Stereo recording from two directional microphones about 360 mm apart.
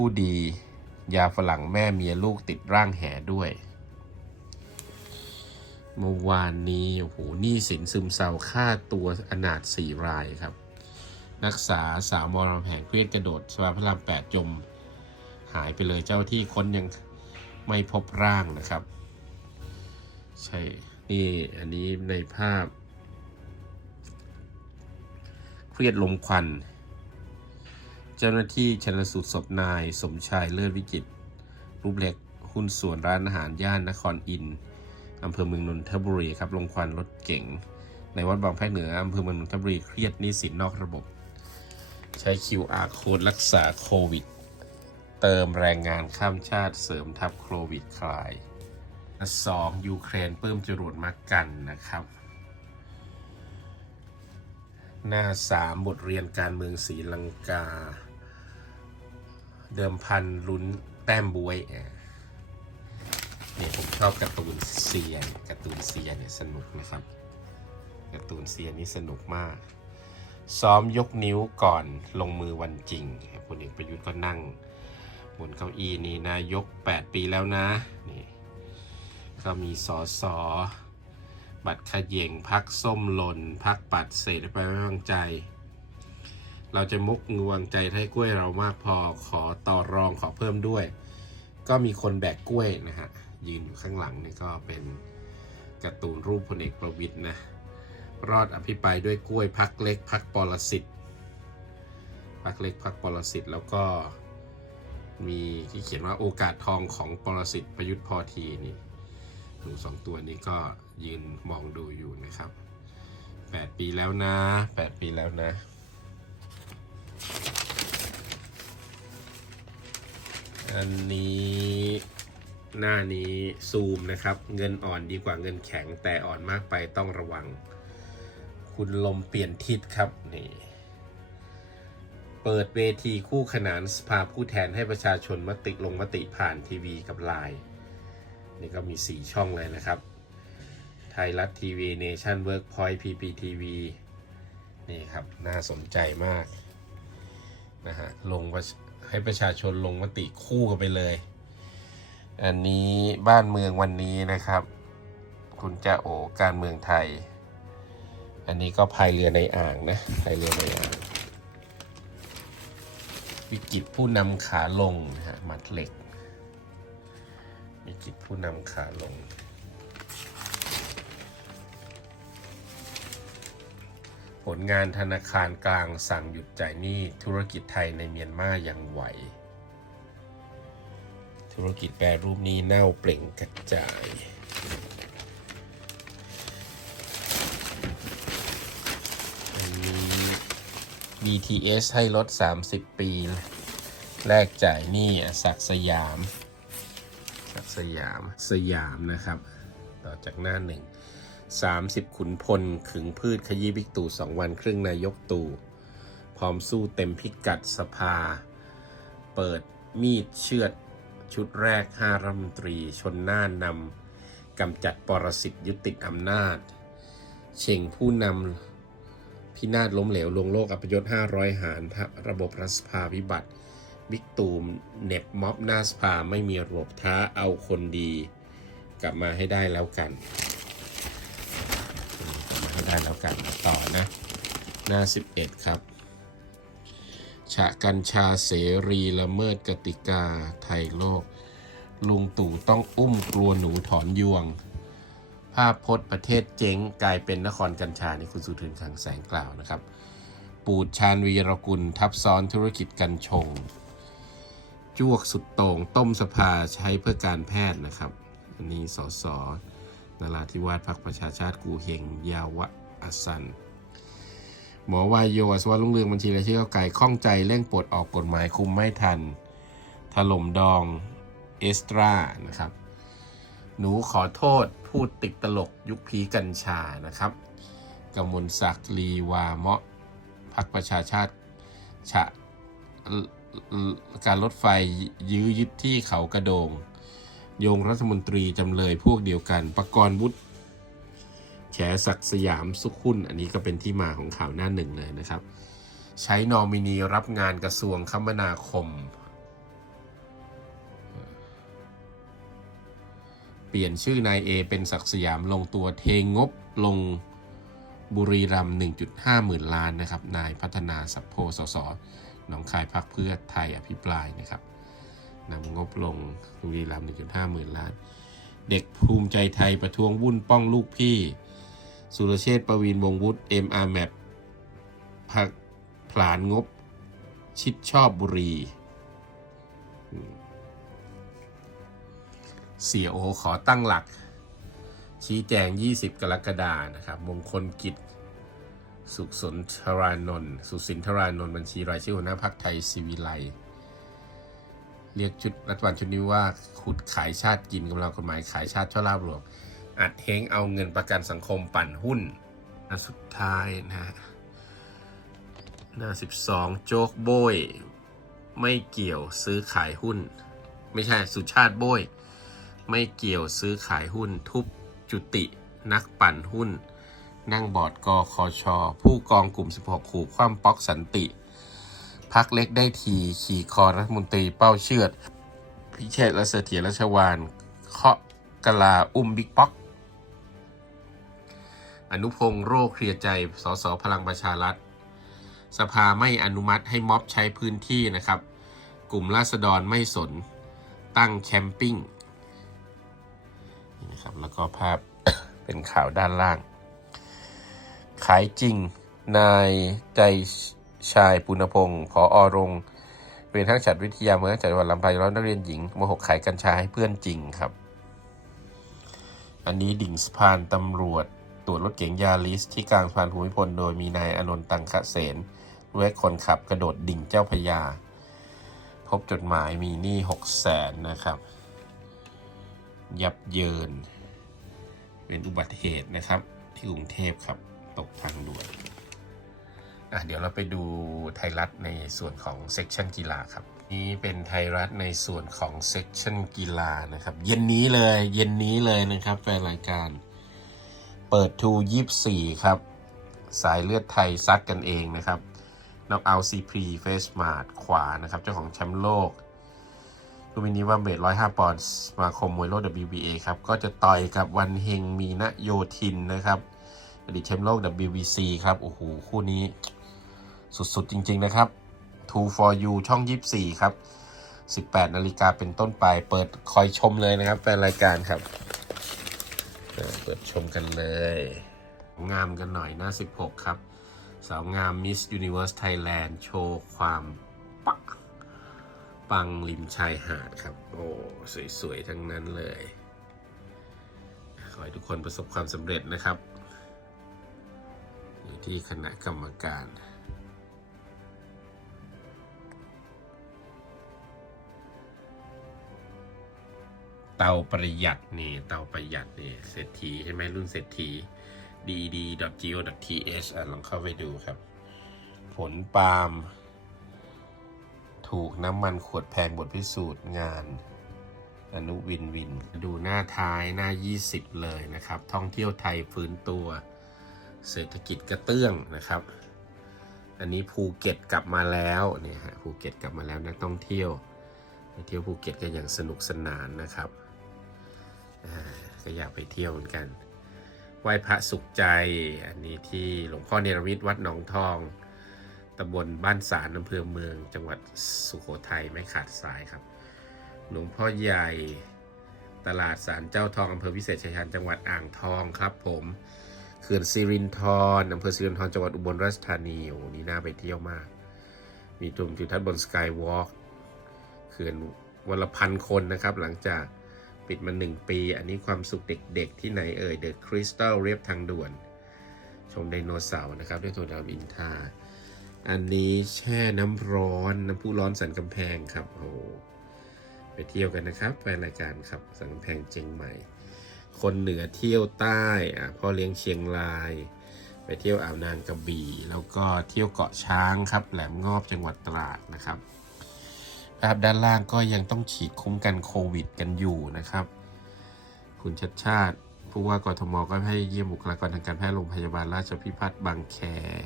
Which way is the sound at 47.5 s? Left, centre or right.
Centre.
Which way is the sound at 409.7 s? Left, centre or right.
Right.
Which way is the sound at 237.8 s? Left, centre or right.
Centre.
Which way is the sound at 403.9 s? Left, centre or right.
Centre.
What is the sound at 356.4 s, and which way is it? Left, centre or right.
Speech, centre.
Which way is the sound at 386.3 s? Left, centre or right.
Centre.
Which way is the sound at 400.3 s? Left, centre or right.
Right.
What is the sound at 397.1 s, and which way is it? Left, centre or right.
Music, centre.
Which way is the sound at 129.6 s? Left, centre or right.
Centre.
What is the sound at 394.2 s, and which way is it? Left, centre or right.
Speech, centre.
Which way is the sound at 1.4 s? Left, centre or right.
Centre.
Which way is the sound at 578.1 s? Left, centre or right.
Centre.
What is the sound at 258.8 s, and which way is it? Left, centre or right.
Speech, right.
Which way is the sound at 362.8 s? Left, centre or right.
Centre.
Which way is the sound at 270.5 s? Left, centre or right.
Right.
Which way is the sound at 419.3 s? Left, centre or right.
Centre.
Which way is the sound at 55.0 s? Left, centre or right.
Centre.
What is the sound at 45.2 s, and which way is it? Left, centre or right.
Speech, centre.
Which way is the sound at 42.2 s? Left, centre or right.
Centre.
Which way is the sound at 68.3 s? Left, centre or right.
Centre.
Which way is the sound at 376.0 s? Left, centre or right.
Centre.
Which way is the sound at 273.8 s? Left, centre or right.
Centre.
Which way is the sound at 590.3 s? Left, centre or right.
Centre.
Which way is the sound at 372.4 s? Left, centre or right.
Centre.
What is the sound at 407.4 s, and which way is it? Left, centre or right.
Speech, centre.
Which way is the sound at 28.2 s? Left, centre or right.
Centre.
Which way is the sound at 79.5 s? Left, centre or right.
Centre.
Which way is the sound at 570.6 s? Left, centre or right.
Centre.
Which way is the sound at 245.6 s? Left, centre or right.
Centre.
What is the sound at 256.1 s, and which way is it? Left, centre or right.
Speech, centre.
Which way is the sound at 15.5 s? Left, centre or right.
Centre.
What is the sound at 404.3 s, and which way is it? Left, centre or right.
Speech, centre.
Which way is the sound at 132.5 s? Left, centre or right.
Centre.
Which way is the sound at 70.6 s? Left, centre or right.
Centre.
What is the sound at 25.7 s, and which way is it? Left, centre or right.
Speech, centre.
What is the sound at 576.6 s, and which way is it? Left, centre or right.
Speech, centre.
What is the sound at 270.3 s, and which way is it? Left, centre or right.
Speech, centre.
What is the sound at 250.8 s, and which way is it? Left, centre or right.
Speech, centre.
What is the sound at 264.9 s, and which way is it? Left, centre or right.
Speech, right.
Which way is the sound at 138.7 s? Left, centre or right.
Centre.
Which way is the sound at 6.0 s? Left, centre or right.
Centre.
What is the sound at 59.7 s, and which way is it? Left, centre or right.
Speech, centre.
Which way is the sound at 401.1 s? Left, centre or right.
Centre.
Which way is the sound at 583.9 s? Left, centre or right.
Centre.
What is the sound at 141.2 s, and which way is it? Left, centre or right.
Speech, centre.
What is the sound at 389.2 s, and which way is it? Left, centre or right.
Speech, centre.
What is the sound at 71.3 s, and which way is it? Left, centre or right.
Speech, centre.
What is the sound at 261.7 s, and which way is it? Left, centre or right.
Speech, centre.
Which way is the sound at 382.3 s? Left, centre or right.
Centre.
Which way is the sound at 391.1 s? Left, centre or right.
Centre.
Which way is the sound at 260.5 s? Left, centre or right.
Centre.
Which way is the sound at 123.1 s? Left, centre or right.
Right.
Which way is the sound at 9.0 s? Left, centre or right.
Centre.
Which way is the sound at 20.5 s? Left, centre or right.
Centre.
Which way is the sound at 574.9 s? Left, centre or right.
Centre.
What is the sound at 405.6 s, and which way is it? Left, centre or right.
Speech, right.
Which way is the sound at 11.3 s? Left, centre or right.
Centre.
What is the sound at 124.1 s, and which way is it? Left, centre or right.
Speech, centre.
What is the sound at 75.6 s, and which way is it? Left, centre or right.
Speech, centre.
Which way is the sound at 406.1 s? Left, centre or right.
Centre.